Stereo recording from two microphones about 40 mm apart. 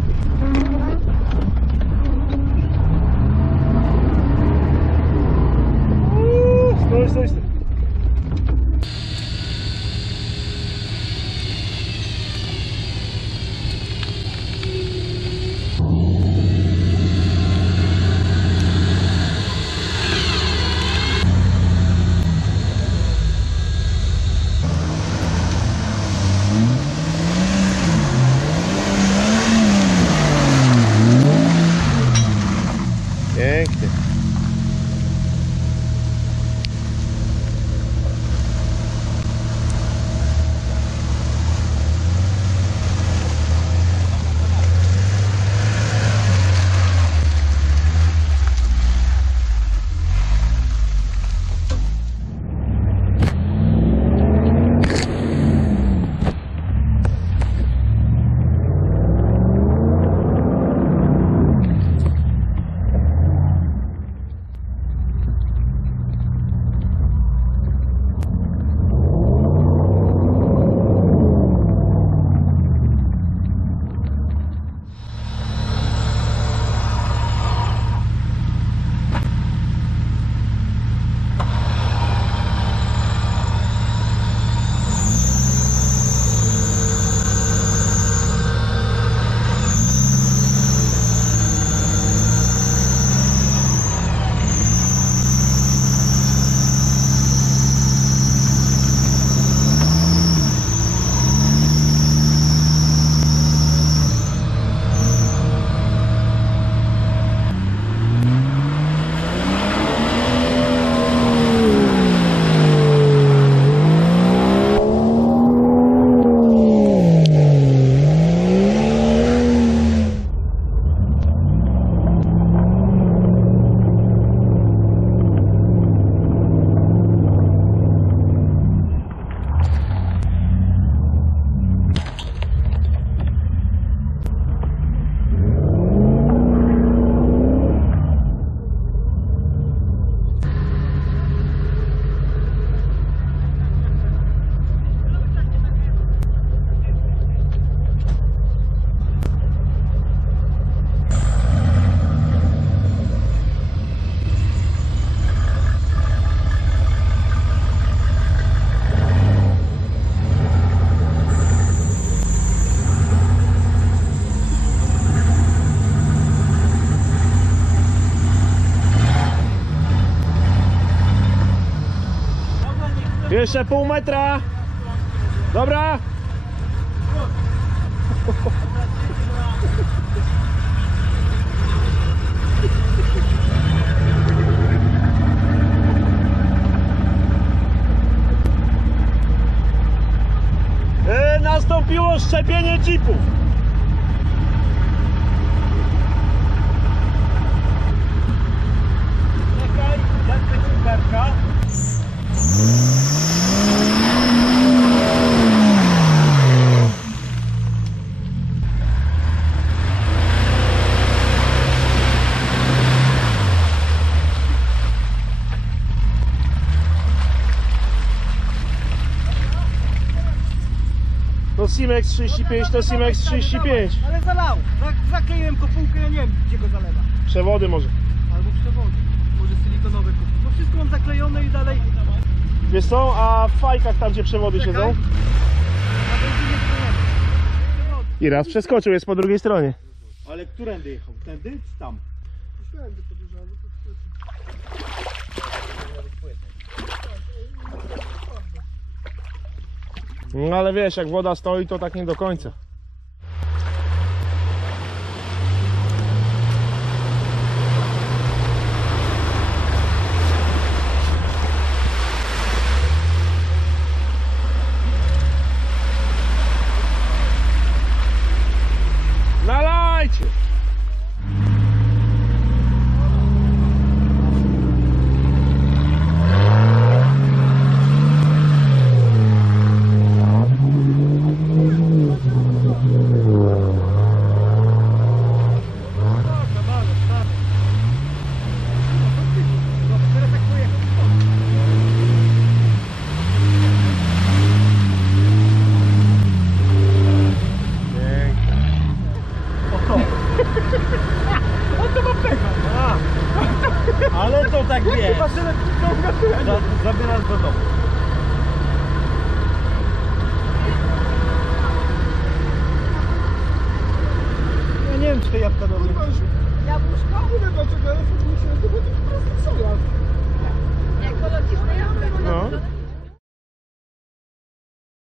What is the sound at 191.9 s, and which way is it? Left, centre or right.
Speech, centre.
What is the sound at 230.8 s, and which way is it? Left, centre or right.
Vehicle, left.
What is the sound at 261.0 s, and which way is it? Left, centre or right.
Boat, left.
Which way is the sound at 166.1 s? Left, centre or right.
Left.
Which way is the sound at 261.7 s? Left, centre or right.
Left.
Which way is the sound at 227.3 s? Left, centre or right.
Centre.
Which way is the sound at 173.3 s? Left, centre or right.
Right.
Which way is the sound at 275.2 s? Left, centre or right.
Left.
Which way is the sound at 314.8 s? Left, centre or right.
Left.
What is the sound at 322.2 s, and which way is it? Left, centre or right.
Vehicle, centre.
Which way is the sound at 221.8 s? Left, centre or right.
Right.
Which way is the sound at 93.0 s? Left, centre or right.
Left.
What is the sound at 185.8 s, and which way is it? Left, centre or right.
Vehicle, left.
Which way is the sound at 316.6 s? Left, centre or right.
Left.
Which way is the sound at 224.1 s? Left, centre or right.
Left.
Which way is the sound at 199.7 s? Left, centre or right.
Left.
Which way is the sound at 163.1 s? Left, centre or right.
Left.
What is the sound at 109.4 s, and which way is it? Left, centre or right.
Vehicle, left.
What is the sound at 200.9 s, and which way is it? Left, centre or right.
Vehicle, left.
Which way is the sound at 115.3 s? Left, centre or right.
Centre.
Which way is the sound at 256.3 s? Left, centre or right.
Left.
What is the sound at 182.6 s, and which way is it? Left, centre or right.
Vehicle, left.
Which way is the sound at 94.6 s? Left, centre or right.
Left.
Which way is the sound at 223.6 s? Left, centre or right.
Centre.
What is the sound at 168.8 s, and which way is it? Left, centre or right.
Vehicle, left.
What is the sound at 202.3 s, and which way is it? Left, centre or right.
Vehicle, left.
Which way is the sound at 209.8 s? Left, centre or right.
Left.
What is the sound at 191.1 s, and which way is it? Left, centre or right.
Vehicle, centre.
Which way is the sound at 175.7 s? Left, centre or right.
Right.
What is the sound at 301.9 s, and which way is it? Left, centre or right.
Vehicle, left.